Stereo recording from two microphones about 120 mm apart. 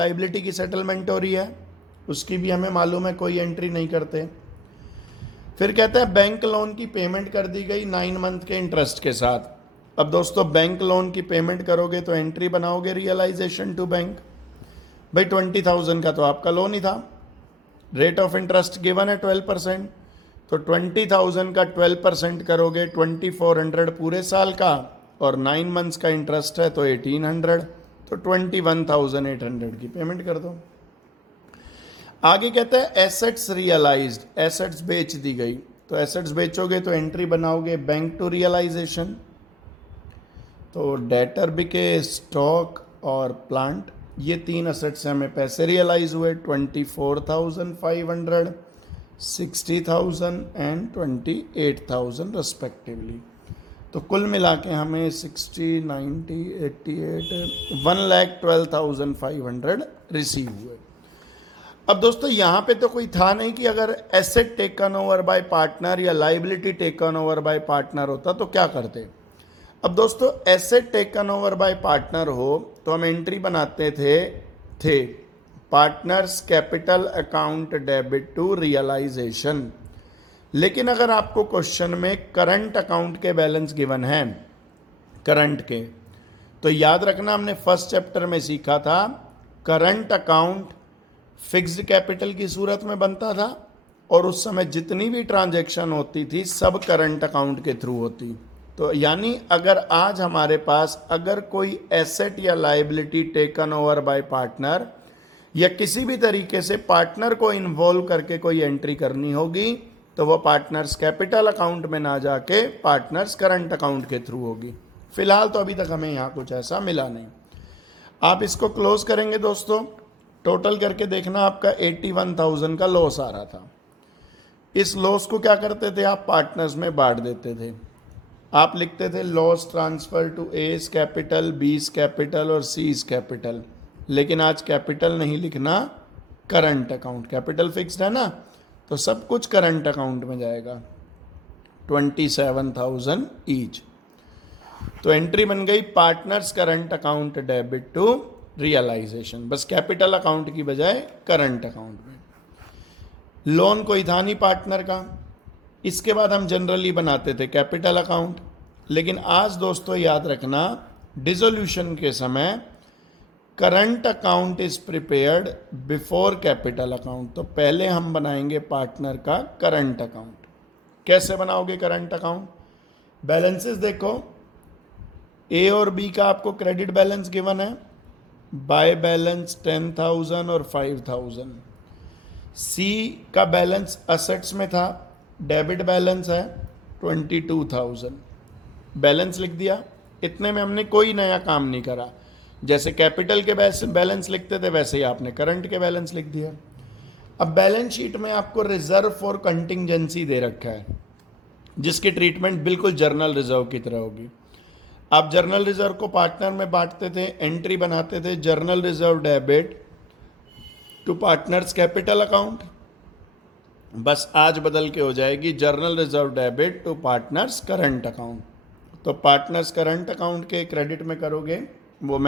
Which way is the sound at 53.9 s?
35° left (ahead or behind).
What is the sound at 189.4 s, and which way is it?
A man's voice, 55° left (ahead or behind).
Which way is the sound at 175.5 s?
50° left (ahead or behind).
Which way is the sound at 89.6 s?
40° left (ahead or behind).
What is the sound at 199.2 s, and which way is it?
Speech, 30° left (ahead or behind).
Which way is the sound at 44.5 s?
35° left (ahead or behind).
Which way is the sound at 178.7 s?
55° left (ahead or behind).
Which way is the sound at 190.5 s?
40° left (ahead or behind).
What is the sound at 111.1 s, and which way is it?
Speech, 30° left (ahead or behind).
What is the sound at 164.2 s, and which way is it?
A man's voice, 35° left (ahead or behind).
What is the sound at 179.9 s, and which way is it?
Speech, 45° left (ahead or behind).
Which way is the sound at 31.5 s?
35° left (ahead or behind).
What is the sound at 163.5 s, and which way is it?
A man's voice, 50° left (ahead or behind).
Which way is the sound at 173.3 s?
55° left (ahead or behind).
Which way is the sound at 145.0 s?
40° left (ahead or behind).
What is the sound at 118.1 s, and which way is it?
Speech, 40° left (ahead or behind).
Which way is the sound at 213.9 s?
30° left (ahead or behind).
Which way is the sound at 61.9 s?
35° left (ahead or behind).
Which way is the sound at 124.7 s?
35° left (ahead or behind).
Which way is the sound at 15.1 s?
35° left (ahead or behind).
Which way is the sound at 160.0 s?
55° left (ahead or behind).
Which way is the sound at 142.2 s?
40° left (ahead or behind).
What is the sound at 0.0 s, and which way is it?
Speech, 35° left (ahead or behind).